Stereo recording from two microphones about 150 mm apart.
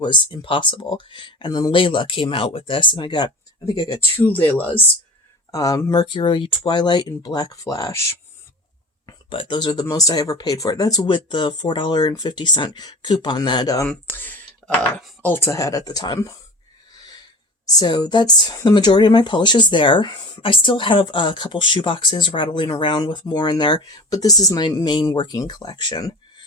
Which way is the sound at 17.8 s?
25° left (ahead or behind).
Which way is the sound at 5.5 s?
25° left (ahead or behind).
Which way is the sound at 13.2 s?
30° left (ahead or behind).